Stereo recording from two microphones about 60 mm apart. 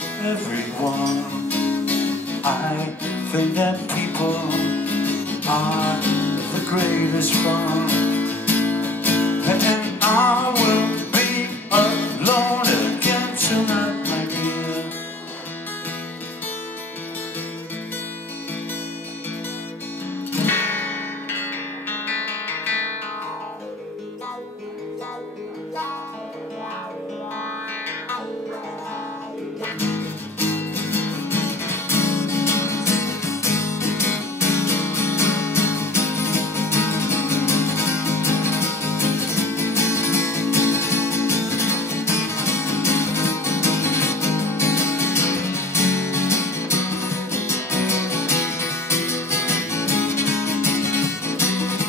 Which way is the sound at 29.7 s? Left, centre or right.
Left.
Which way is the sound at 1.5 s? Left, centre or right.
Left.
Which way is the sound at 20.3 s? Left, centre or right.
Left.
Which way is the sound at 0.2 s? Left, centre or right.
Left.